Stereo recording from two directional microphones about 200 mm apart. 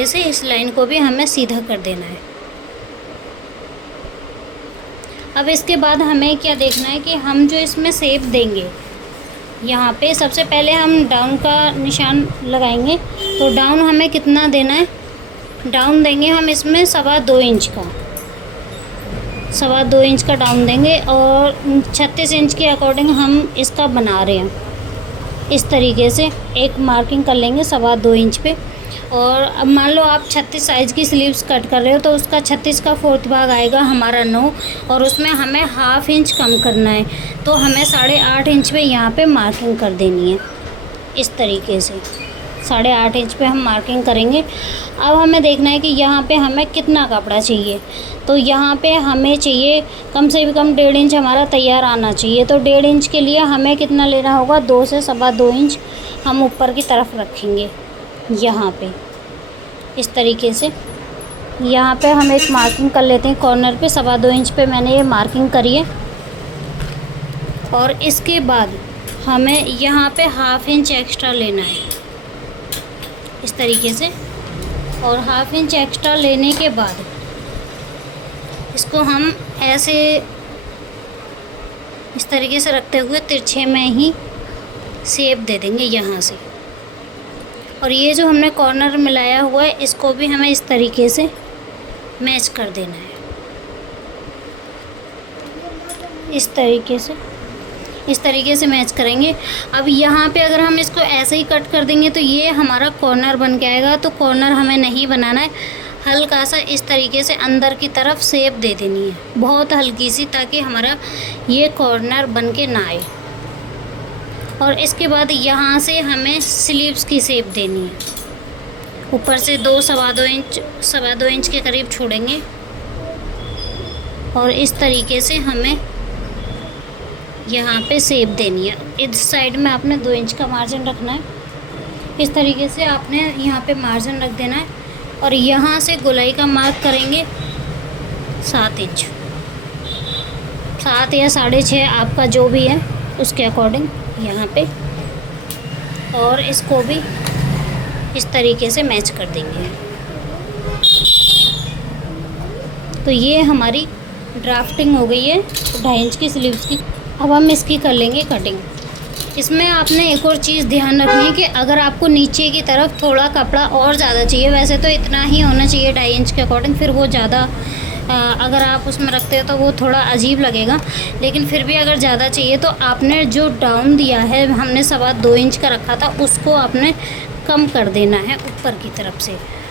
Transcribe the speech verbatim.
जैसे इस लाइन को भी हमें सीधा कर देना है। अब इसके बाद हमें क्या देखना है कि हम जो इसमें शेप देंगे, यहाँ पे सबसे पहले हम डाउन का निशान लगाएंगे। तो डाउन हमें कितना देना है, डाउन देंगे हम इसमें सवा दो इंच का, सवा दो इंच का डाउन देंगे। और छत्तीस इंच के अकॉर्डिंग हम इसका बना रहे हैं। इस तरीके से एक मार्किंग कर लेंगे सवा दो इंच पे। और अब मान लो आप छत्तीस साइज़ की स्लीव्स कट कर रहे हो, तो उसका छत्तीस का फोर्थ भाग आएगा हमारा नौ, और उसमें हमें हाफ इंच कम करना है। तो हमें साढ़े आठ इंच पे यहाँ पे मार्किंग कर देनी है। इस तरीके से साढ़े आठ इंच पे हम मार्किंग करेंगे। अब हमें देखना है कि यहाँ पे हमें कितना कपड़ा चाहिए। तो यहाँ पे हमें चाहिए कम से भी कम डेढ़ इंच हमारा तैयार आना चाहिए। तो डेढ़ इंच के लिए हमें कितना लेना होगा, दो से सवा दो इंच हम ऊपर की तरफ रखेंगे। यहाँ पे इस तरीके से यहाँ पे हम एक मार्किंग कर लेते हैं कॉर्नर पे, सवा दो इंच पे मैंने ये मार्किंग करी है। और इसके बाद हमें यहाँ पे हाफ इंच एक्स्ट्रा लेना है इस तरीके से। और हाफ इंच एक्स्ट्रा लेने के बाद इसको हम ऐसे इस तरीके से रखते हुए तिरछे में ही शेप दे देंगे यहाँ से। और ये जो हमने कॉर्नर मिलाया हुआ है, इसको भी हमें इस तरीके से मैच कर देना है। इस तरीके से इस तरीके से मैच करेंगे। अब यहाँ पे अगर हम इसको ऐसे ही कट कर देंगे तो ये हमारा कॉर्नर बन के आएगा। तो कॉर्नर हमें नहीं बनाना है, हल्का सा इस तरीके से अंदर की तरफ शेप दे देनी है, बहुत हल्की सी, ताकि हमारा ये कॉर्नर बन के ना आए। और इसके बाद यहाँ से हमें स्लीव्स की शेप देनी है। ऊपर से दो सवा दो इंच सवा दो इंच के करीब छोड़ेंगे और इस तरीके से हमें यहाँ पे शेप देनी है। इस साइड में आपने दो इंच का मार्जिन रखना है। इस तरीके से आपने यहाँ पे मार्जिन रख देना है। और यहाँ से गोलाई का मार्क करेंगे सात इंच, सात या साढ़े छः आपका जो भी है उसके अकॉर्डिंग यहाँ पे। और इसको भी इस तरीके से मैच कर देंगे। तो ये हमारी ड्राफ्टिंग हो गई है ढाई इंच की स्लीव्स की। अब हम इसकी कर लेंगे कटिंग। इसमें आपने एक और चीज़ ध्यान रखनी है कि अगर आपको नीचे की तरफ थोड़ा कपड़ा और ज़्यादा चाहिए, वैसे तो इतना ही होना चाहिए ढाई इंच के अकॉर्डिंग, फिर वो ज़्यादा अगर आप उसमें रखते हो तो वो थोड़ा अजीब लगेगा। लेकिन फिर भी अगर ज़्यादा चाहिए तो आपने जो डाउन दिया है, हमने सवा दो इंच का रखा था, उसको आपने कम कर देना है ऊपर की तरफ से।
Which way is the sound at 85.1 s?
45° right (ahead or behind).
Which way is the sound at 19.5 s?
35° right (ahead or behind).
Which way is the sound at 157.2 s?
25° right (ahead or behind).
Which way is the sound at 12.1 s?
25° right (ahead or behind).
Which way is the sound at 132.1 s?
45° right (ahead or behind).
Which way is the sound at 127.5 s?
50° right (ahead or behind).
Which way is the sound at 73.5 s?
50° right (ahead or behind).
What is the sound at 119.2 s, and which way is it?
A woman's voice, 55° right (ahead or behind).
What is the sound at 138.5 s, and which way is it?
Speech, 60° right (ahead or behind).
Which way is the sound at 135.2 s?
45° right (ahead or behind).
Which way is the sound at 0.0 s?
50° right (ahead or behind).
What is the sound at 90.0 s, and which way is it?
A woman's voice, 50° right (ahead or behind).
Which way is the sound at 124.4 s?
55° right (ahead or behind).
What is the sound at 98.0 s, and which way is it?
A woman's voice, 55° right (ahead or behind).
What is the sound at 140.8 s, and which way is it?
A woman's voice, 50° right (ahead or behind).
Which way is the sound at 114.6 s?
55° right (ahead or behind).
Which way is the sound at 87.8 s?
45° right (ahead or behind).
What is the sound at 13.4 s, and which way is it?
A woman's voice, 40° right (ahead or behind).